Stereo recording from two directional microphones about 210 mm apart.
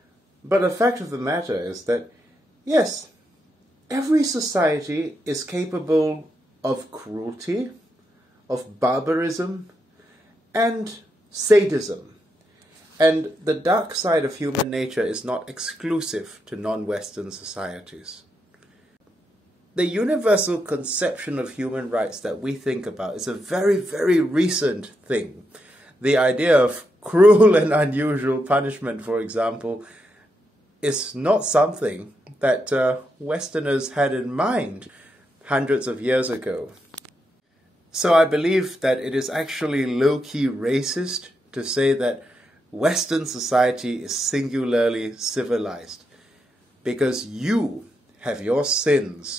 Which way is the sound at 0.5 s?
15° right (ahead or behind).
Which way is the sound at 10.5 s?
15° right (ahead or behind).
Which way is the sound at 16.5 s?
5° right (ahead or behind).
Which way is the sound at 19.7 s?
5° right (ahead or behind).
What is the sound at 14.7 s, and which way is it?
Speech, centre (ahead or behind).